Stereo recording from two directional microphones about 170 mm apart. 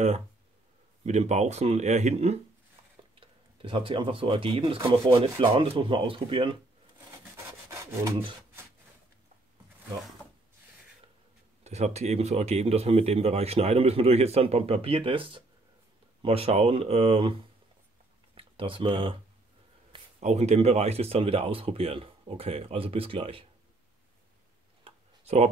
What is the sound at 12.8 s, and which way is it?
Speech, 35° right (ahead or behind).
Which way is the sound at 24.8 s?
40° right (ahead or behind).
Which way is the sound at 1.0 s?
40° right (ahead or behind).